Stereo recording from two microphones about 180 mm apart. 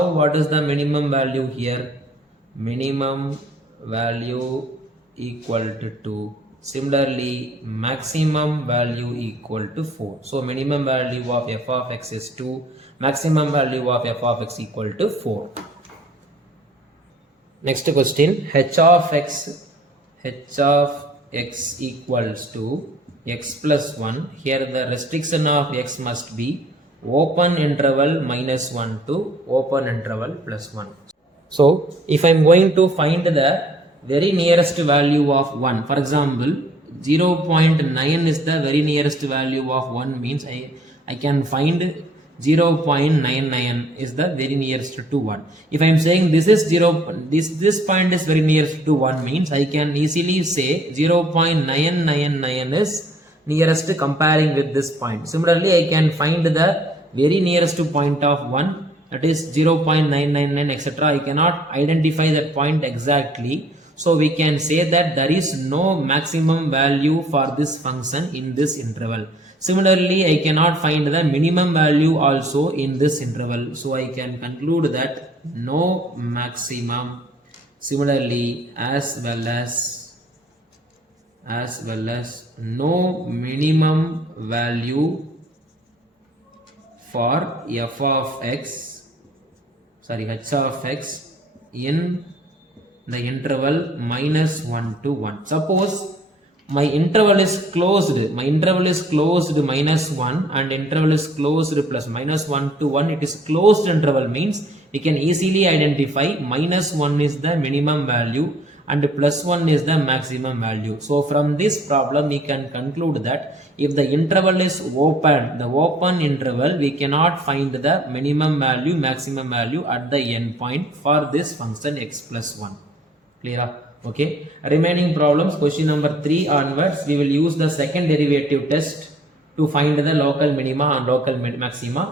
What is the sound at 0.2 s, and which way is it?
A man's voice, 40° right (ahead or behind).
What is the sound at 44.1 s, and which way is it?
A man's voice, 45° right (ahead or behind).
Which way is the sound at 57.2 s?
30° right (ahead or behind).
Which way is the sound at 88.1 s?
50° right (ahead or behind).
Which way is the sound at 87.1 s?
50° right (ahead or behind).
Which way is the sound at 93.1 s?
50° right (ahead or behind).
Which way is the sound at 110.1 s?
40° right (ahead or behind).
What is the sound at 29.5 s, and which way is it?
A man's voice, 15° right (ahead or behind).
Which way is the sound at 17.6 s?
45° right (ahead or behind).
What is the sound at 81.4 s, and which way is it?
Speech, 50° right (ahead or behind).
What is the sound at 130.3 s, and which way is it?
A man's voice, 45° right (ahead or behind).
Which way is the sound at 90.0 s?
50° right (ahead or behind).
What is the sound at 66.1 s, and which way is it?
Speech, 40° right (ahead or behind).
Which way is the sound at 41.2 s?
45° right (ahead or behind).